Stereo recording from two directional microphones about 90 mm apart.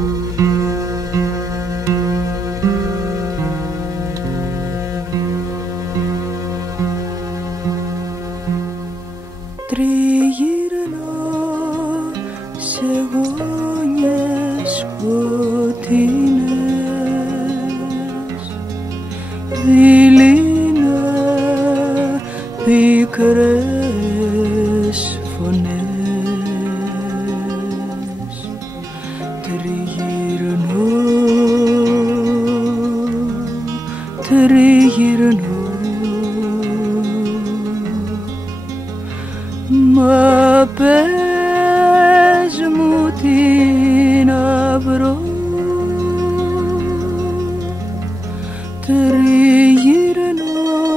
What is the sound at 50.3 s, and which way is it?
Music, 40° right (ahead or behind).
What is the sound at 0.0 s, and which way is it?
Music, 40° right (ahead or behind).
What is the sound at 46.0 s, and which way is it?
Music, 40° right (ahead or behind).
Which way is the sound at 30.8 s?
40° right (ahead or behind).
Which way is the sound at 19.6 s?
15° right (ahead or behind).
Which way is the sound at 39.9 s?
15° right (ahead or behind).